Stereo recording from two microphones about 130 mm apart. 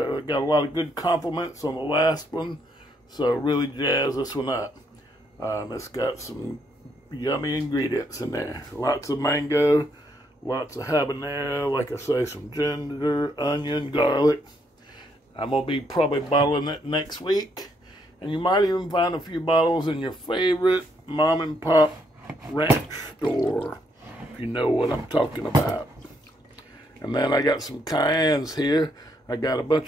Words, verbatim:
Uh, got a lot of good compliments on the last one, so really jazz this one up. Um, it's got some yummy ingredients in there. Lots of mango, lots of habanero, like I say, some ginger, onion, garlic. I'm going to be probably bottling it next week. And you might even find a few bottles in your favorite mom and pop ranch store, if you know what I'm talking about. And then I got some cayennes here. I got a bunch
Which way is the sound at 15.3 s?
40° left (ahead or behind).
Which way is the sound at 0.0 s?
30° left (ahead or behind).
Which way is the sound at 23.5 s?
10° left (ahead or behind).